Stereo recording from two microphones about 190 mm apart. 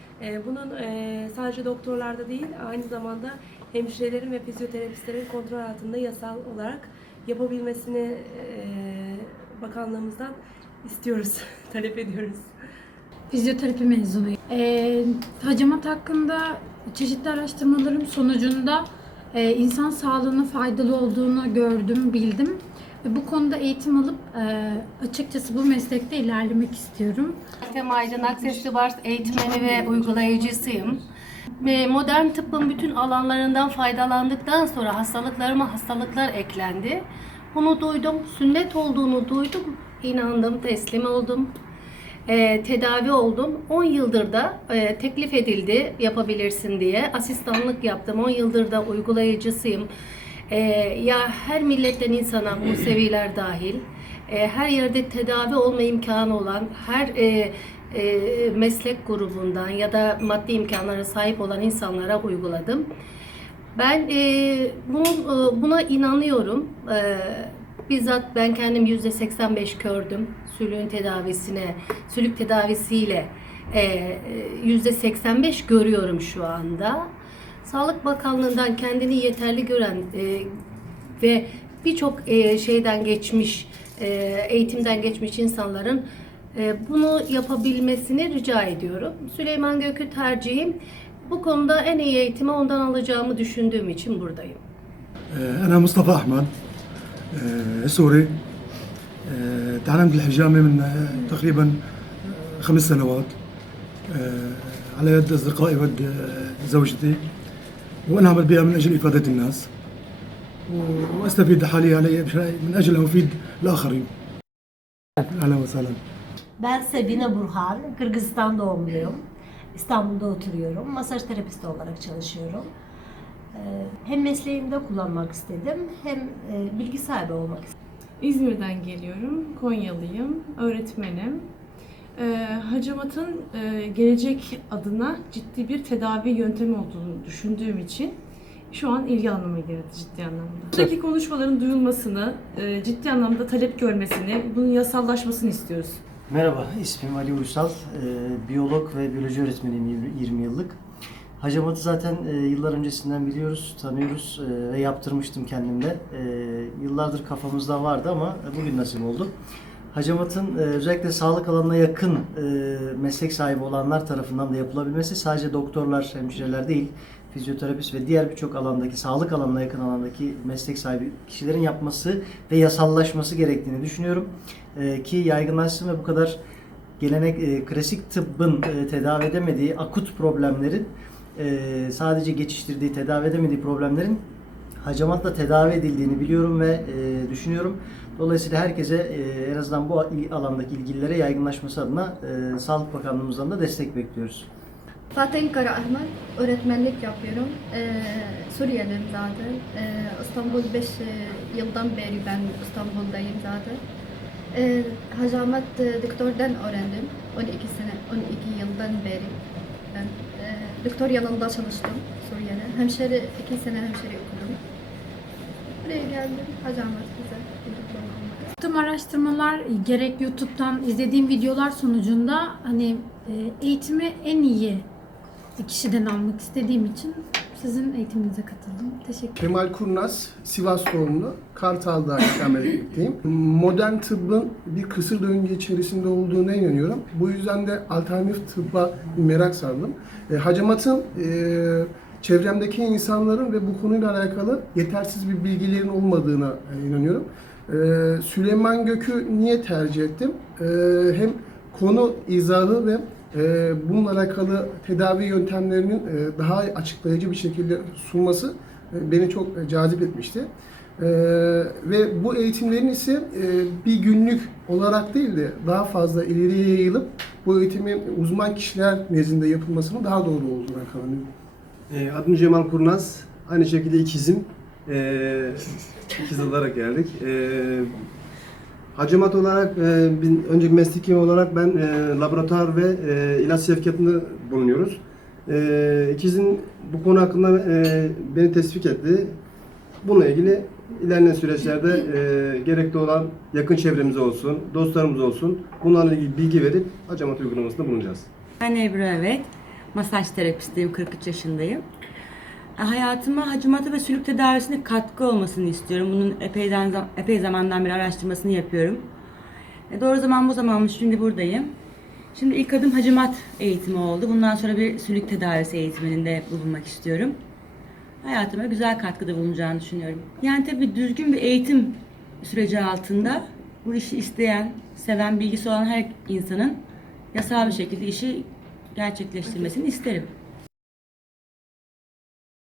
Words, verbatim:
Bunun sadece doktorlarda değil, aynı zamanda hemşirelerin ve fizyoterapistlerin kontrol altında yasal olarak yapabilmesini bakanlığımızdan istiyoruz, talep ediyoruz. Fizyoterapi mezunuyum. E, hacamat hakkında çeşitli araştırmalarım sonucunda e, insan sağlığına faydalı olduğunu gördüm, bildim. Ve bu konuda eğitim alıp e, açıkçası bu meslekte ilerlemek istiyorum. Meltem Aydın, Access Bars eğitmeni ve uygulayıcısıyım. Ve modern tıbbın bütün alanlarından faydalandıktan sonra hastalıklarıma hastalıklar eklendi. Bunu duydum, sünnet olduğunu duydum, inandım, teslim oldum. E, tedavi oldum. on yıldır da e, teklif edildi yapabilirsin diye. Asistanlık yaptım. on yıldır da uygulayıcısıyım. E, ya her milletten insana, Museviler dahil, e, her yerde tedavi olma imkanı olan, her e, e, meslek grubundan ya da maddi imkanlara sahip olan insanlara uyguladım. Ben e, bunun, buna inanıyorum. E, bizzat ben kendim yüzde seksen beş kördüm. Sülüğün tedavisine, sülük tedavisiyle yüzde seksen beş görüyorum şu anda. Sağlık Bakanlığı'ndan kendini yeterli gören e, ve birçok e, şeyden geçmiş, e, eğitimden geçmiş insanların e, bunu yapabilmesini rica ediyorum. Süleyman Gök'ü tercihim. Bu konuda en iyi eğitimi ondan alacağımı düşündüğüm için buradayım. أنا مصطفى أحمد سوري تعلمت الحجامة من تقريبا خمس سنوات على يد أصدقائي ويد زوجتي وأنا أعمل بها من أجل إفادة الناس وأستفيد حاليا من أجل أن أفيد الآخرين. أهلا وسهلا. Ben Sabine Burhan, Kırgızistan doğumluyum. İstanbul'da oturuyorum. Masaj terapisti olarak çalışıyorum. Hem mesleğimde kullanmak istedim, hem bilgi sahibi olmak istedim. İzmir'den geliyorum, Konyalıyım, öğretmenim. Hacamatın gelecek adına ciddi bir tedavi yöntemi olduğunu düşündüğüm için şu an ilgi alanıma girdi ciddi anlamda. Buradaki konuşmaların duyulmasını, ciddi anlamda talep görmesini, bunun yasallaşmasını istiyoruz. Merhaba, ismim Ali Uysal, biyolog ve biyoloji öğretmeniyim yirmi yıllık. Hacamatı zaten e, yıllar öncesinden biliyoruz, tanıyoruz e, ve yaptırmıştım kendimde. E, yıllardır kafamızda vardı ama bugün nasip oldu. Hacamatın e, özellikle sağlık alanına yakın e, meslek sahibi olanlar tarafından da yapılabilmesi sadece doktorlar, hemşireler değil, fizyoterapist ve diğer birçok alandaki, sağlık alanına yakın alandaki meslek sahibi kişilerin yapması ve yasallaşması gerektiğini düşünüyorum. E, ki yaygınlaşsın ve bu kadar gelenek, e, klasik tıbbın e, tedavi edemediği akut problemlerin Ee, sadece geçiştirdiği, tedavi edemediği problemlerin hacamatla tedavi edildiğini biliyorum ve e, düşünüyorum. Dolayısıyla herkese e, en azından bu alandaki ilgililere yaygınlaşması adına e, Sağlık Bakanlığımızdan da destek bekliyoruz. Fatih Karaahmet, öğretmenlik yapıyorum. Ee, Suriyeliyim zaten. Ee, İstanbul beş yıldan beri ben İstanbul'dayım zaten. Ee, hacamat doktordan öğrendim. on iki sene, on iki yıldan beri ben e, doktor yanında çalıştım Suriye'de. Hemşire, iki sene hemşire okudum. Buraya geldim, hacamat güzel. Yaptığım araştırmalar, gerek YouTube'dan izlediğim videolar sonucunda hani eğitimi en iyi kişiden almak istediğim için sizin eğitiminize katıldım. Teşekkür ederim. Kemal Kurnaz, Sivas doğumlu, Kartal'da ikamet ettiğim. Modern tıbbın bir kısır döngü içerisinde olduğuna inanıyorum. Bu yüzden de alternatif tıbba merak sardım. E, hacamatın e, çevremdeki insanların ve bu konuyla alakalı yetersiz bir bilgilerin olmadığına e, inanıyorum. E, Süleyman Gök'ü niye tercih ettim? E, hem konu izahı ve e, bununla alakalı tedavi yöntemlerinin e, daha açıklayıcı bir şekilde sunması e, beni çok e, cazip etmişti. E, ve bu eğitimlerin ise e, bir günlük olarak değil de daha fazla ileriye yayılıp bu eğitimin uzman kişiler nezdinde yapılmasının daha doğru olduğuna kanıyorum. E, adım Cemal Kurnaz. Aynı şekilde ikizim. E, ikiz olarak geldik. E, Hacamat olarak, e, önceki mesleki olarak ben e, laboratuvar ve e, ilaç sevkiyatında bulunuyoruz. E, ikizin bu konu hakkında e, beni teşvik etti. Bununla ilgili ilerleyen süreçlerde e, gerekli olan yakın çevremiz olsun, dostlarımız olsun, bunlarla ilgili bilgi verip hacamat uygulamasında bulunacağız. Ben Ebru Evet, masaj terapistiyim, kırk üç yaşındayım. Hayatıma hacamata ve sülük tedavisine katkı olmasını istiyorum. Bunun epeyden, epey zamandan beri araştırmasını yapıyorum. E doğru zaman bu zamanmış, şimdi buradayım. Şimdi ilk adım hacamat eğitimi oldu. Bundan sonra bir sülük tedavisi eğitiminde bulunmak istiyorum. Hayatıma güzel katkıda bulunacağını düşünüyorum. Yani tabii düzgün bir eğitim süreci altında bu işi isteyen, seven, bilgisi olan her insanın yasal bir şekilde işi gerçekleştirmesini isterim.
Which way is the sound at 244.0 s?
10° left (ahead or behind).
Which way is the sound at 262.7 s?
10° left (ahead or behind).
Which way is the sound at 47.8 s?
10° left (ahead or behind).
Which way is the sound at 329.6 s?
5° left (ahead or behind).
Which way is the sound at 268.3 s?
10° left (ahead or behind).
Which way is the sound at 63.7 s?
10° left (ahead or behind).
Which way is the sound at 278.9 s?
15° left (ahead or behind).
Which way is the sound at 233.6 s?
5° left (ahead or behind).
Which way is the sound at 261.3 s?
10° left (ahead or behind).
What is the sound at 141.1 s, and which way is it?
Speech, 15° right (ahead or behind).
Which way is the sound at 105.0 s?
Centre (ahead or behind).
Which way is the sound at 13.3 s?
5° right (ahead or behind).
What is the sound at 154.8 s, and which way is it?
Speech, 5° left (ahead or behind).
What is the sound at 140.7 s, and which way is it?
Speech, 20° left (ahead or behind).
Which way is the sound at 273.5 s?
5° left (ahead or behind).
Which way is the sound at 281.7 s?
10° left (ahead or behind).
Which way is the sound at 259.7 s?
10° left (ahead or behind).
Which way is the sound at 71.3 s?
10° left (ahead or behind).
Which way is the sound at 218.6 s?
Centre (ahead or behind).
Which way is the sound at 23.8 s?
Centre (ahead or behind).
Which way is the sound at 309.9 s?
10° left (ahead or behind).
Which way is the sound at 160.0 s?
5° left (ahead or behind).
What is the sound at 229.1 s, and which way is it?
Speech, centre (ahead or behind).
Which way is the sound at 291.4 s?
15° left (ahead or behind).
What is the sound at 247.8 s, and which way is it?
Speech, 10° left (ahead or behind).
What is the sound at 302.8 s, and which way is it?
A woman's voice, 10° left (ahead or behind).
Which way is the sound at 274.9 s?
10° left (ahead or behind).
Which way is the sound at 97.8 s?
Centre (ahead or behind).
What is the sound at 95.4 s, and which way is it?
A man's voice, centre (ahead or behind).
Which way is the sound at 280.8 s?
25° left (ahead or behind).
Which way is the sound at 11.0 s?
5° left (ahead or behind).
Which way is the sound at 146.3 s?
5° right (ahead or behind).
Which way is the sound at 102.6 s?
Centre (ahead or behind).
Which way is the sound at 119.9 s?
Centre (ahead or behind).